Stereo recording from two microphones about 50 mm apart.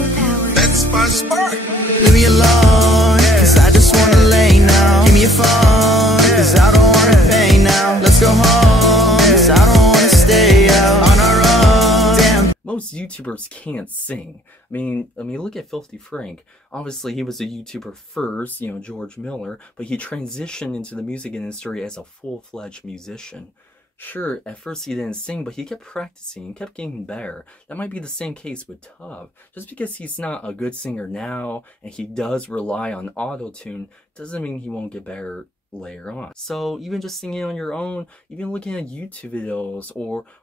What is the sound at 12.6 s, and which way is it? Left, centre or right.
Speech, left.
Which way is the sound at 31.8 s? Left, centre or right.
Centre.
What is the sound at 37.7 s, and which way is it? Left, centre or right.
Speech, left.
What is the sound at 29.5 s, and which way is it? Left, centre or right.
Speech, left.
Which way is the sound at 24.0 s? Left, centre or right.
Left.